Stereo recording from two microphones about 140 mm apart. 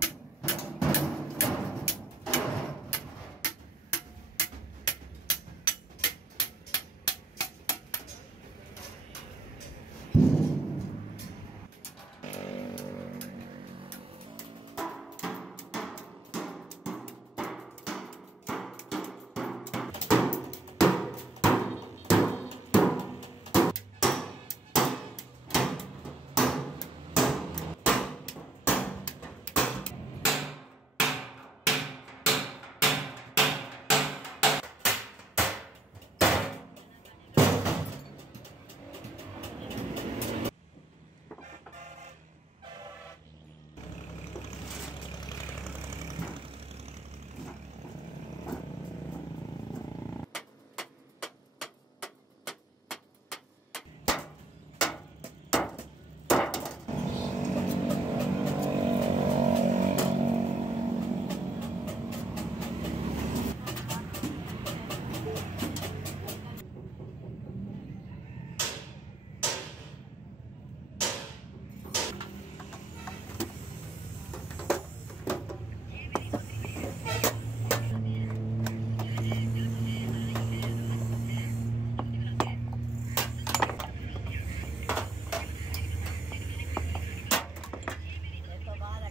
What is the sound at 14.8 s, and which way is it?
Music, 5° right (ahead or behind).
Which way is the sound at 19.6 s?
Centre (ahead or behind).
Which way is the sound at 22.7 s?
Centre (ahead or behind).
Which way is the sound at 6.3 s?
30° left (ahead or behind).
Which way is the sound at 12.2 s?
45° left (ahead or behind).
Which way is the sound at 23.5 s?
5° left (ahead or behind).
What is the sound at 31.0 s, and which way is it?
Hammer, centre (ahead or behind).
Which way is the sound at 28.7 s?
10° left (ahead or behind).